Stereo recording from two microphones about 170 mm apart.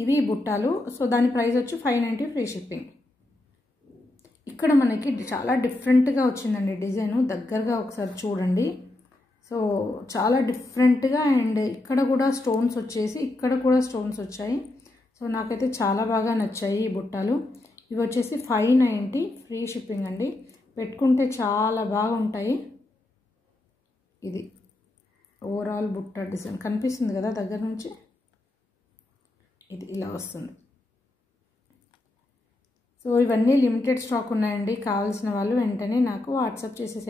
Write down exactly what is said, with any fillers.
ఇవి బుట్టాలు. సో దాని ప్రైస్ వచ్చి ఫైవ్ నైంటీ ఫ్రీ షిప్పింగ్. ఇక్కడ మనకి చాలా డిఫరెంట్గా వచ్చిందండి డిజైను. దగ్గరగా ఒకసారి చూడండి. సో చాలా డిఫరెంట్గా అండ్ ఇక్కడ కూడా స్టోన్స్ వచ్చేసి ఇక్కడ కూడా స్టోన్స్ వచ్చాయి. సో నాకైతే చాలా బాగా నచ్చాయి ఈ బుట్టాలు. ఇవి వచ్చేసి ఫైవ్ నైంటీ ఫ్రీ షిప్పింగ్ అండి. పెట్టుకుంటే చాలా బాగా ఉంటాయి. ఇది ఓవరాల్ బుట్ట డిజైన్ కనిపిస్తుంది కదా దగ్గర నుంచి. ఇది ఇలా వస్తుంది. సో ఇవన్నీ లిమిటెడ్ స్టాక్ ఉన్నాయండి. కావాల్సిన వాళ్ళు వెంటనే నాకు వాట్సాప్ చేసేసి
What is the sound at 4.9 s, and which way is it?
A woman's voice, 15° left (ahead or behind).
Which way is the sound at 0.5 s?
15° left (ahead or behind).